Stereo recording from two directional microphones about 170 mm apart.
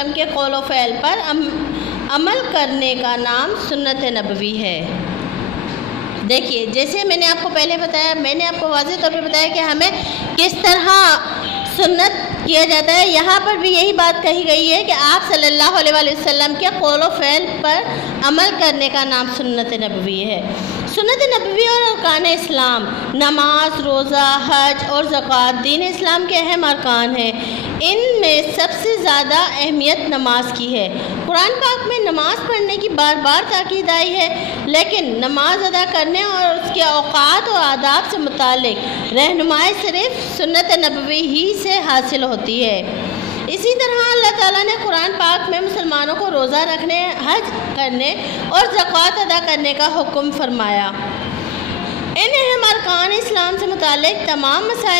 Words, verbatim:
के कौल व फ़ैल पर अम, अमल करने का नाम सुन्नत नबवी है। देखिए, जैसे मैंने आपको पहले बताया, मैंने आपको वाज़ेह तौर पे बताया कि हमें किस तरह सुन्नत किया जाता है। यहाँ पर भी यही बात कही गई है कि आप सल्लल्लाहु अलैहि वसल्लम के कौल व फ़ैल पर अमल करने का नाम सुन्नत नबवी है। सुन्नत नबवी और अरकान इस्लाम, नमाज, रोज़ा, हज और ज़कात दीन इस्लाम के अहम अरकान हैं। इनमें सबसे ज़्यादा अहमियत नमाज की है। कुरान पाक में नमाज पढ़ने की बार बार ताकीद आई है, लेकिन नमाज अदा करने और उसके औक़ात और आदाब से मुतालिक रहनुमाई सिर्फ़ सुन्नत नबवी ही से हासिल होती है। इसी तरह अल्लाह ताला ने कुरान पाक में मुसलमानों को रोज़ा रखने, हज करने और ज़कात अदा करने का हुक्म फरमाया। इन अहम अरकान इस्लाम से मुतालिक तमाम मसाइल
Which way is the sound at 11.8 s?
25° left (ahead or behind).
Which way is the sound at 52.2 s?
40° left (ahead or behind).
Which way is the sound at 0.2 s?
30° left (ahead or behind).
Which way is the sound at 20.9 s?
25° left (ahead or behind).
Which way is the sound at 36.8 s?
25° left (ahead or behind).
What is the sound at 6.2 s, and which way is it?
A woman's voice, 40° left (ahead or behind).